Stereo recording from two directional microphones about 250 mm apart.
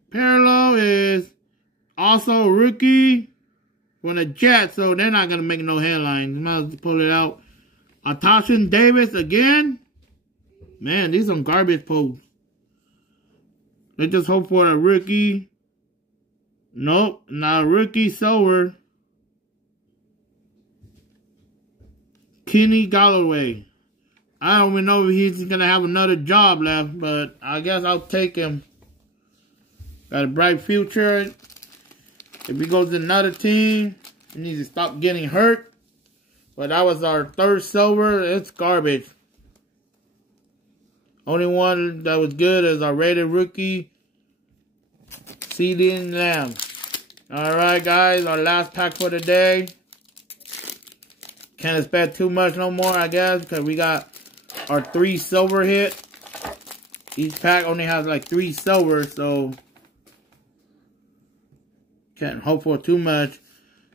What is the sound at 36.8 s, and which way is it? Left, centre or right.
A man's voice, left.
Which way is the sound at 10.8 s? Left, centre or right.
Left.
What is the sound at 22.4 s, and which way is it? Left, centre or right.
A man's voice, left.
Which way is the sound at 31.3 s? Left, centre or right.
Centre.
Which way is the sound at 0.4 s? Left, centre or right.
Left.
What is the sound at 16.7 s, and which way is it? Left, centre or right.
A man's voice, left.